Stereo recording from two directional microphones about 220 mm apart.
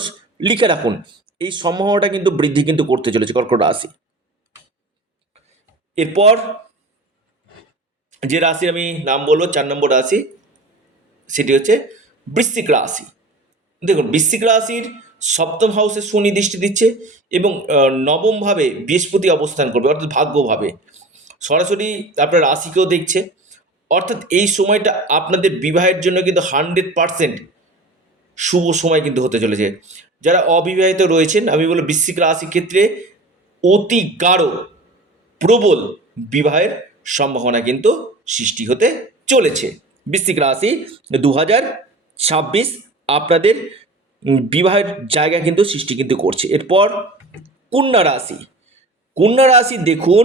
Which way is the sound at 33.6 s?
35° right (ahead or behind).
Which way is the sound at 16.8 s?
35° right (ahead or behind).